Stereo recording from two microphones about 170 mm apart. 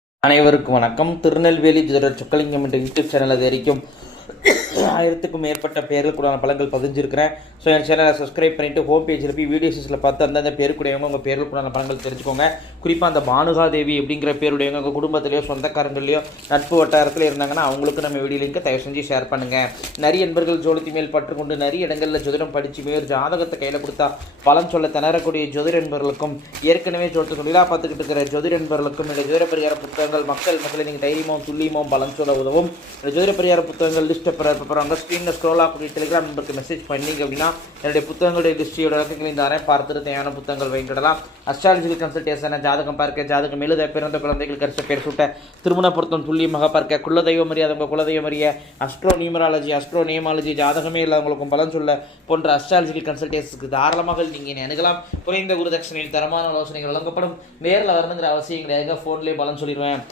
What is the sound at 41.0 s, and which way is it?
Speech, 20° left (ahead or behind).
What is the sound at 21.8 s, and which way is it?
A man's voice, 25° left (ahead or behind).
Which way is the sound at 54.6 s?
60° left (ahead or behind).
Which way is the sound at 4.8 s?
25° left (ahead or behind).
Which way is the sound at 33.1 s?
25° left (ahead or behind).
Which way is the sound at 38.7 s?
20° left (ahead or behind).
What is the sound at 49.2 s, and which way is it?
A man's voice, 30° left (ahead or behind).